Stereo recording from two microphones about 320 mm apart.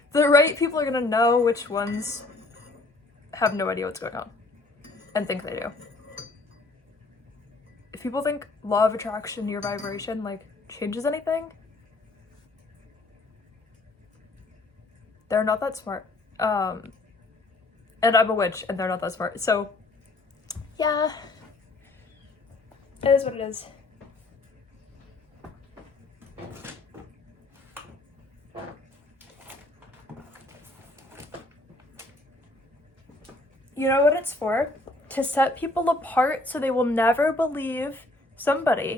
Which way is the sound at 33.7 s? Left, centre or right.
Centre.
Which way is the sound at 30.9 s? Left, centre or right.
Centre.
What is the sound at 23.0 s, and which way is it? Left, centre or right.
A woman's voice, centre.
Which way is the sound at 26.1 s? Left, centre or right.
Centre.